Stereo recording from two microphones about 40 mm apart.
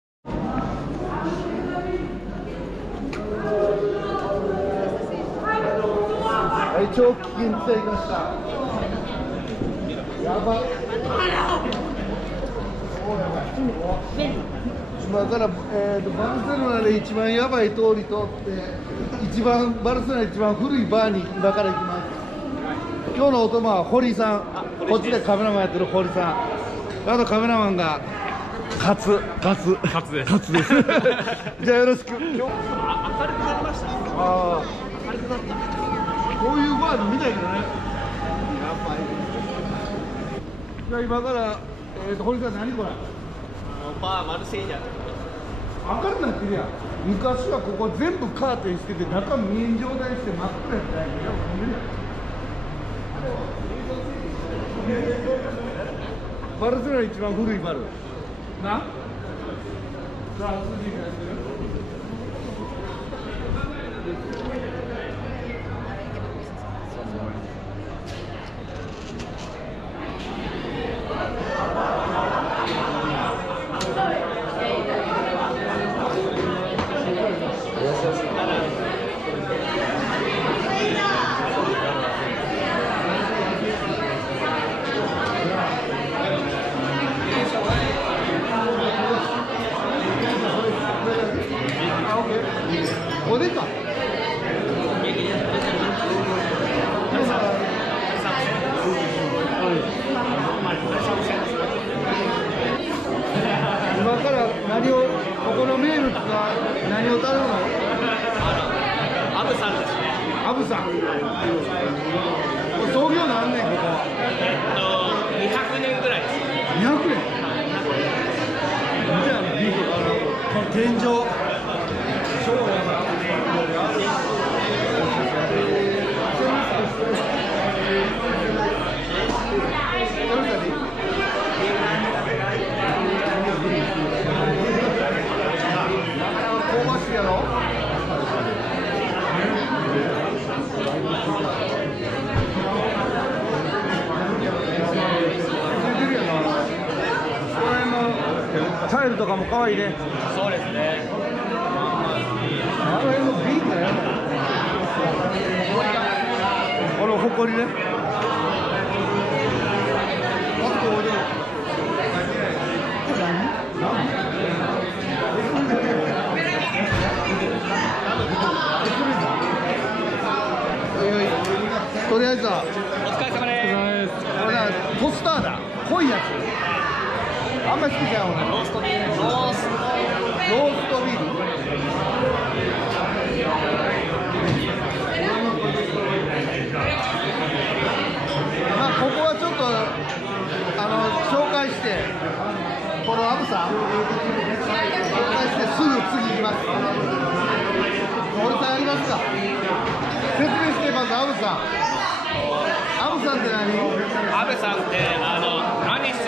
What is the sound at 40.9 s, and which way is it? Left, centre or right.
A man's voice, left.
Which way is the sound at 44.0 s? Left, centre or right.
Left.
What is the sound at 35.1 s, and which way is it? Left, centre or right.
Vehicle, centre.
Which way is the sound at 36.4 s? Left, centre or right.
Left.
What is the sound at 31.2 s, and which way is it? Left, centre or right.
Speech, left.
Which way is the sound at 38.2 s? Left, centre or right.
Centre.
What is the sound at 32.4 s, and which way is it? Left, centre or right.
A man's voice, centre.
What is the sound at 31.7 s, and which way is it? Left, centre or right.
A man's voice, left.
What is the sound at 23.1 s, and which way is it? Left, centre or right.
A man's voice, centre.